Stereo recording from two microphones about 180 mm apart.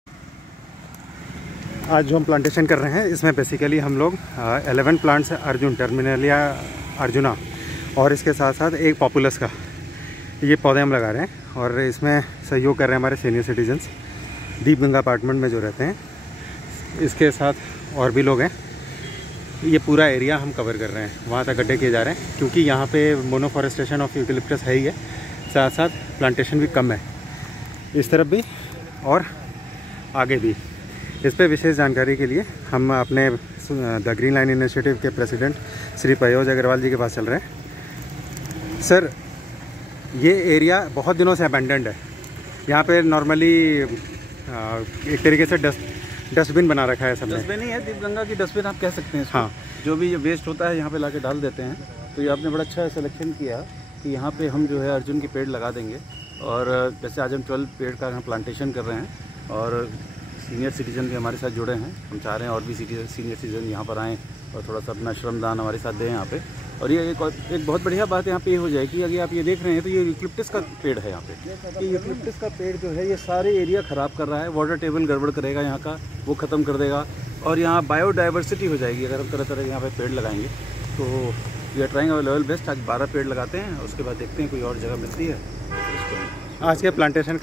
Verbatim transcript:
आज जो हम प्लांटेशन कर रहे हैं इसमें बेसिकली हम लोग eleven plants Arjun Terminalia arjuna और इसके साथ साथ एक पॉपुलस का ये पौधे हम लगा रहे हैं और इसमें सहयोग कर रहे हैं हमारे सीनियर सिटीजन्स दीप गंगा अपार्टमेंट में जो रहते हैं। इसके साथ और भी लोग हैं। ये पूरा एरिया हम कवर कर रहे हैं, वहाँ तक गड्ढे किए जा रहे हैं क्योंकि यहाँ पे मोनोफॉरेस्टेशन ऑफ यूकेलिप्टस है ही है, साथ साथ प्लांटेशन भी कम है इस तरफ भी और आगे भी। इस पर विशेष जानकारी के लिए हम अपने द ग्रीन लाइन इनिशिएटिव के प्रेसिडेंट श्री पयोज अग्रवाल जी के पास चल रहे हैं। सर, ये एरिया बहुत दिनों से अबैंडन्ड है। यहाँ पे नॉर्मली एक तरीके से डस्ट डस्टबिन बना रखा है सबने। डस्टबिन ही है, दीप गंगा की डस्टबिन आप कह सकते हैं। हाँ, जो भी ये वेस्ट होता है यहाँ पे लाके डाल देते हैं। तो ये आपने बड़ा अच्छा सिलेक्शन किया कि यहाँ पे हम जो है अर्जुन के पेड़ लगा देंगे। और जैसे आज हम ट्वेल्व पेड़ का यहाँ प्लांटेशन कर रहे हैं और सीनियर सिटीज़न भी हमारे साथ जुड़े हैं। हम चाह रहे हैं और भी सीनियर सिटीज़न यहाँ पर आएँ और थोड़ा सा अपना श्रमदान हमारे साथ दें यहाँ पे। और ये एक एक बहुत बढ़िया बात यहाँ पे ये हो जाएगी, अगर आप ये देख रहे हैं तो ये यूकेलिप्टस का पेड़ है यहाँ पे। ये यूकेलिप्टस का पेड़ जो है ये सारे एरिया ख़राब कर रहा है, वाटर टेबल गड़बड़ करेगा यहाँ का, वो ख़त्म कर देगा और यहाँ बायोडाइवर्सिटी हो जाएगी अगर हम तरह तरह के यहाँ पे पेड़ लगाएंगे। तो we are trying our level best. आज बारह पेड़ लगाते हैं, उसके बाद देखते हैं कोई और जगह मिलती है। आज के प्लांटेशन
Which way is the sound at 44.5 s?
10° left (ahead or behind).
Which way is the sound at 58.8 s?
Centre (ahead or behind).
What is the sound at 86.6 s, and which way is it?
Speech, centre (ahead or behind).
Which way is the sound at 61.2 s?
Centre (ahead or behind).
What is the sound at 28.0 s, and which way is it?
Speech, 30° left (ahead or behind).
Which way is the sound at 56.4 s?
5° right (ahead or behind).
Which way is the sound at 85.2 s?
15° left (ahead or behind).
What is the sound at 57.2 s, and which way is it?
Speech, 20° left (ahead or behind).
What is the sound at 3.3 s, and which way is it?
Speech, 10° left (ahead or behind).